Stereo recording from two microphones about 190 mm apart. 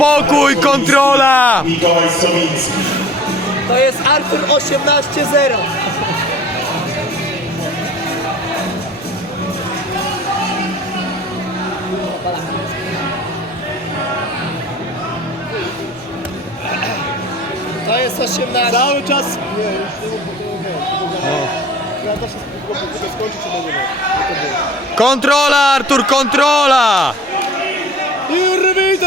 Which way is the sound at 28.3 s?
55° left (ahead or behind).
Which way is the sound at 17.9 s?
60° left (ahead or behind).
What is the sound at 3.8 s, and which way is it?
Speech, 60° left (ahead or behind).